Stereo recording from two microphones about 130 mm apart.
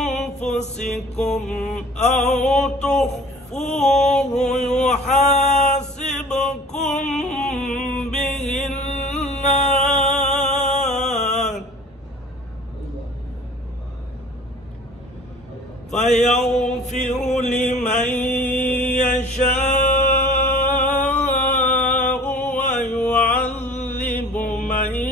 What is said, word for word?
أنفسكم أو تخفوه يحاسبكم به الله فيغفر لمن يشاء ويعذب من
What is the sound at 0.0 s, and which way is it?
Mantra, 60° left (ahead or behind).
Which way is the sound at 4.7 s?
60° left (ahead or behind).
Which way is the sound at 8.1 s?
60° left (ahead or behind).